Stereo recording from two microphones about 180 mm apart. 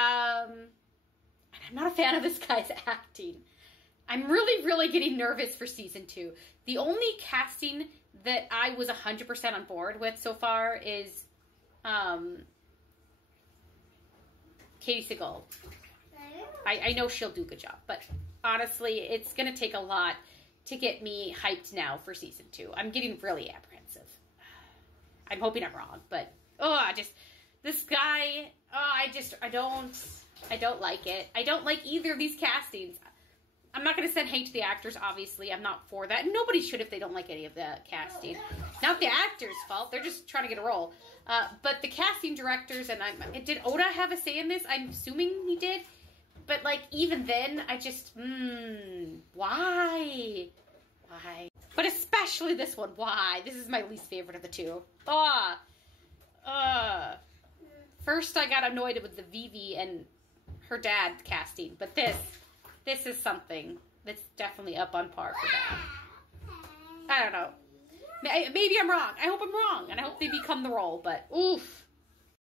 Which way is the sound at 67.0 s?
5° right (ahead or behind).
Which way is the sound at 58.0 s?
5° right (ahead or behind).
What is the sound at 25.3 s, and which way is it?
A woman's voice, 5° right (ahead or behind).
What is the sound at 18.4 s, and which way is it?
A woman's voice, 5° right (ahead or behind).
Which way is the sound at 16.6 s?
5° right (ahead or behind).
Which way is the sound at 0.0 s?
5° right (ahead or behind).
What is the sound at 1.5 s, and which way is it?
A woman's voice, 5° right (ahead or behind).